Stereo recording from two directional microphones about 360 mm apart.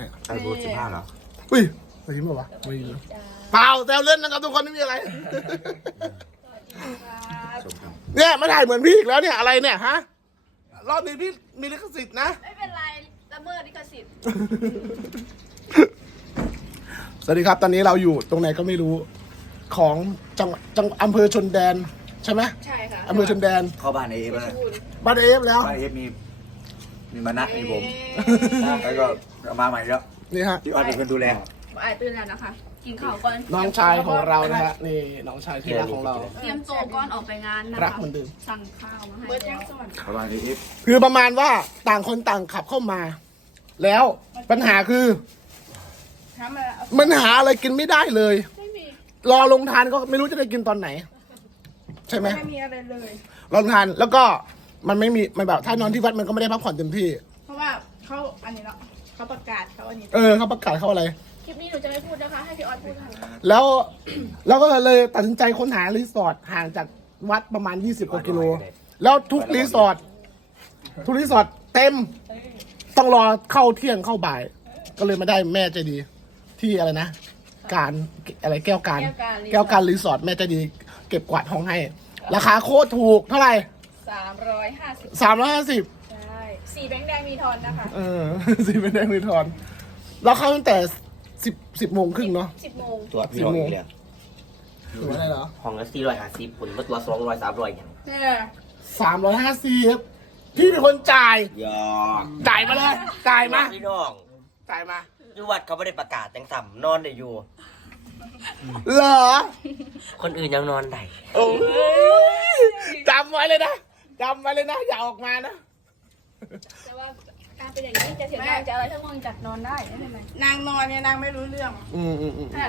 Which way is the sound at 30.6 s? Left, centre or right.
Centre.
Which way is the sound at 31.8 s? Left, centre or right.
Left.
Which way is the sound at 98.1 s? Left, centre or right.
Right.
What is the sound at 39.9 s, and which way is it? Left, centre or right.
Speech, centre.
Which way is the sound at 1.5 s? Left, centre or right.
Centre.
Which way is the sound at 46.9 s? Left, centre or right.
Centre.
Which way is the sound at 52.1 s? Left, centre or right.
Centre.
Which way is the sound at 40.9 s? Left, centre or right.
Centre.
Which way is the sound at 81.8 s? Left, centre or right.
Centre.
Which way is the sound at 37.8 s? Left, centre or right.
Centre.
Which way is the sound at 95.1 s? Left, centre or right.
Centre.